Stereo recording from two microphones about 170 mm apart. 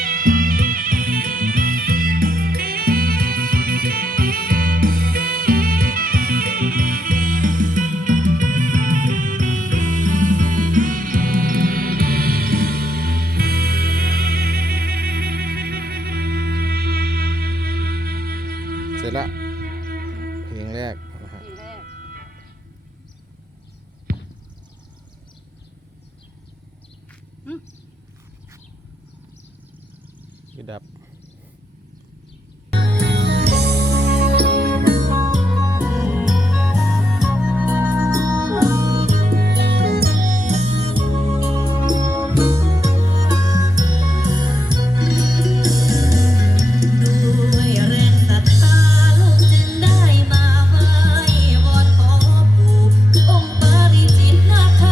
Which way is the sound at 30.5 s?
30° right (ahead or behind).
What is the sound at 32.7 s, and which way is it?
Music, 75° right (ahead or behind).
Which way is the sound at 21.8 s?
60° right (ahead or behind).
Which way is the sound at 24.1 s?
55° right (ahead or behind).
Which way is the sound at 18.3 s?
65° right (ahead or behind).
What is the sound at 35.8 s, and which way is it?
Music, 5° right (ahead or behind).